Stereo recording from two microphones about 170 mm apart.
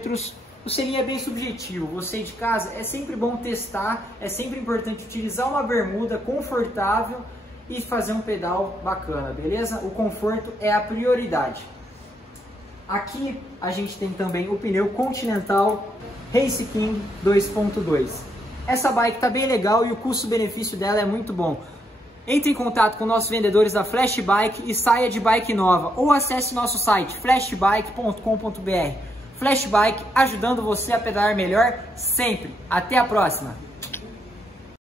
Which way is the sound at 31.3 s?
Centre (ahead or behind).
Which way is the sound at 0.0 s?
40° left (ahead or behind).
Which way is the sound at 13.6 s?
15° left (ahead or behind).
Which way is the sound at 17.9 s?
15° left (ahead or behind).